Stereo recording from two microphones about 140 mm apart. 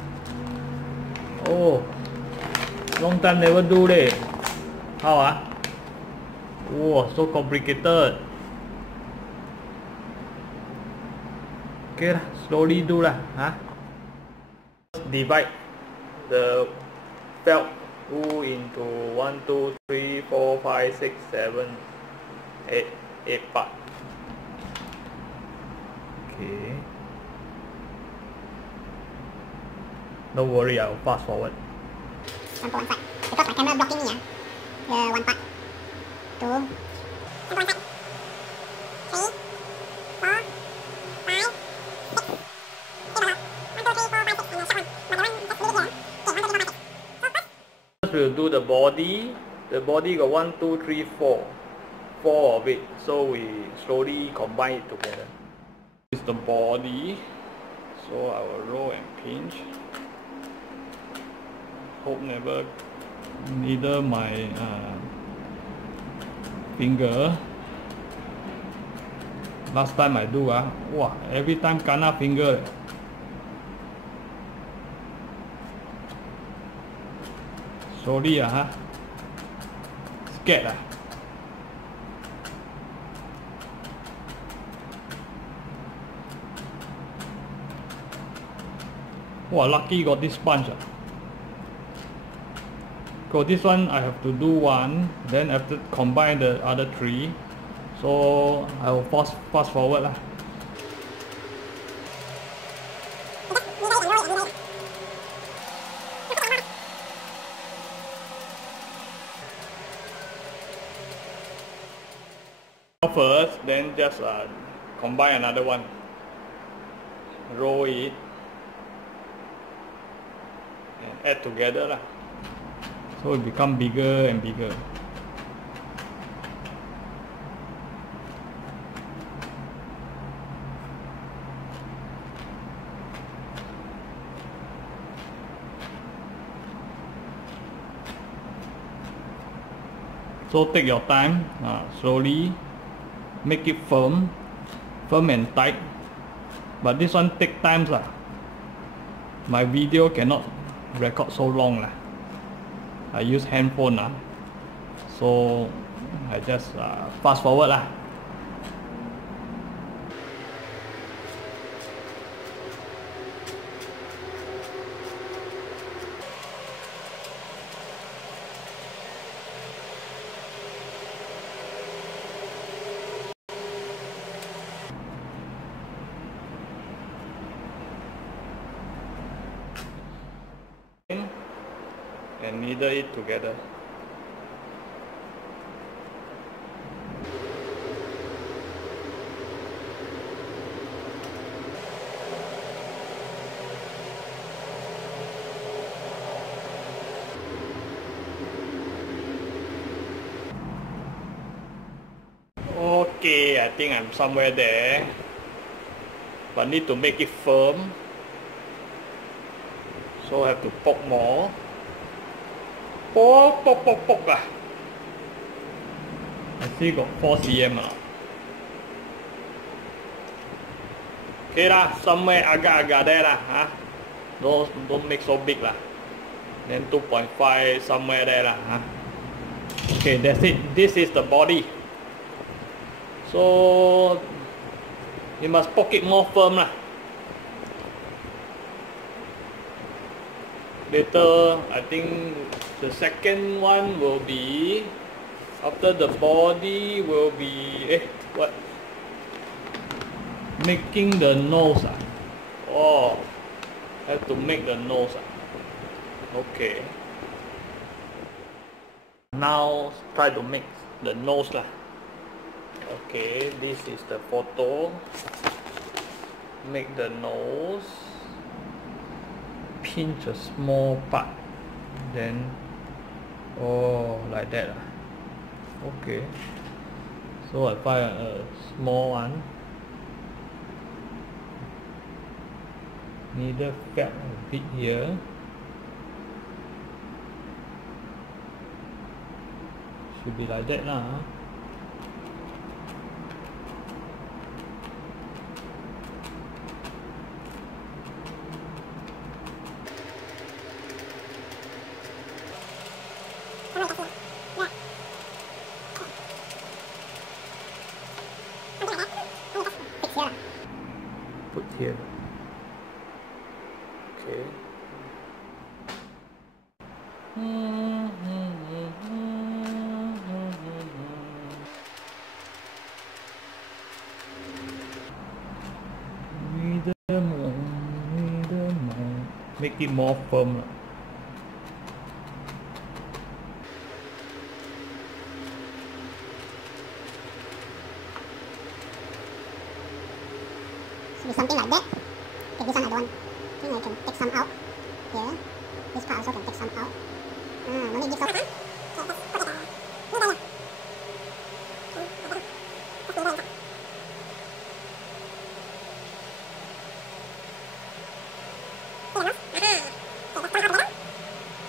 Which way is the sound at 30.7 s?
20° right (ahead or behind).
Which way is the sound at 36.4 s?
5° left (ahead or behind).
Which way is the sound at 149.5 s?
55° right (ahead or behind).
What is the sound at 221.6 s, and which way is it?
A man's voice, 55° right (ahead or behind).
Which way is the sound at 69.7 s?
50° right (ahead or behind).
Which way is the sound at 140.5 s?
50° right (ahead or behind).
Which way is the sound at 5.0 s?
15° right (ahead or behind).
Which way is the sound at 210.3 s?
40° right (ahead or behind).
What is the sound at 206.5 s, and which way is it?
A man's voice, 55° right (ahead or behind).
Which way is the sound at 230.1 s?
65° right (ahead or behind).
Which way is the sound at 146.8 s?
55° right (ahead or behind).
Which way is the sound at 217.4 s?
70° right (ahead or behind).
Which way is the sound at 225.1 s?
60° right (ahead or behind).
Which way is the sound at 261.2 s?
50° right (ahead or behind).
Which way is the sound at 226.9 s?
60° right (ahead or behind).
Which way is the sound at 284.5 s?
45° right (ahead or behind).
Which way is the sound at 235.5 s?
65° right (ahead or behind).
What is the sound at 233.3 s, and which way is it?
Mantra, 80° right.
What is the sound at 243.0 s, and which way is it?
Mantra, 80° right.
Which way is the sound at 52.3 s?
5° right (ahead or behind).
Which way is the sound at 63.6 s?
55° right (ahead or behind).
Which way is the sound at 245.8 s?
50° right (ahead or behind).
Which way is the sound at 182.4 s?
65° right (ahead or behind).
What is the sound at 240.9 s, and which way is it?
Mantra, 50° right (ahead or behind).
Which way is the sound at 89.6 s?
45° right (ahead or behind).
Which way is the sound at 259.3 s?
25° right (ahead or behind).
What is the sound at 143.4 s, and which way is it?
Speech, 50° right (ahead or behind).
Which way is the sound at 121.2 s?
45° right (ahead or behind).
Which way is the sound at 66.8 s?
55° right (ahead or behind).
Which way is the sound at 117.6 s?
45° right (ahead or behind).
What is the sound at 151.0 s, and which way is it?
Speech, 40° right (ahead or behind).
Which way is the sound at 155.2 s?
55° right (ahead or behind).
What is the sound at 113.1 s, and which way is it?
Music, 55° right (ahead or behind).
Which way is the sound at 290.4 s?
40° right (ahead or behind).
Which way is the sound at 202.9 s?
50° right (ahead or behind).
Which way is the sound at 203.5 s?
55° right (ahead or behind).